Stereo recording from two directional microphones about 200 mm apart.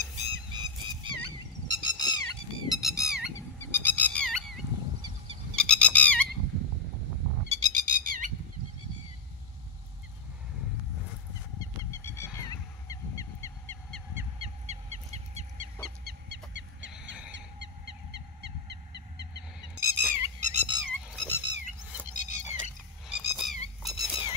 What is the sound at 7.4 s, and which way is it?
Bird, 35° right (ahead or behind).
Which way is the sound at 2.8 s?
5° right (ahead or behind).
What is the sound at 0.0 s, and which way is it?
Goose, 30° right (ahead or behind).